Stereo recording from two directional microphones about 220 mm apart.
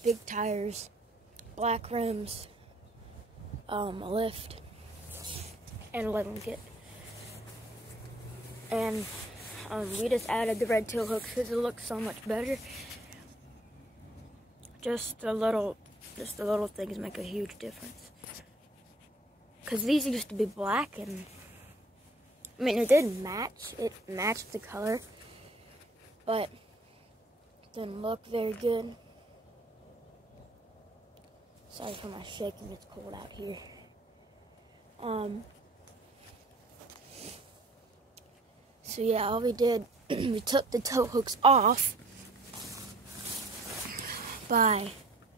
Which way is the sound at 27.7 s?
25° right (ahead or behind).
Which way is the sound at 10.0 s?
Centre (ahead or behind).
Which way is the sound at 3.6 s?
25° right (ahead or behind).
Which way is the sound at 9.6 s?
Centre (ahead or behind).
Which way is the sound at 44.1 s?
35° right (ahead or behind).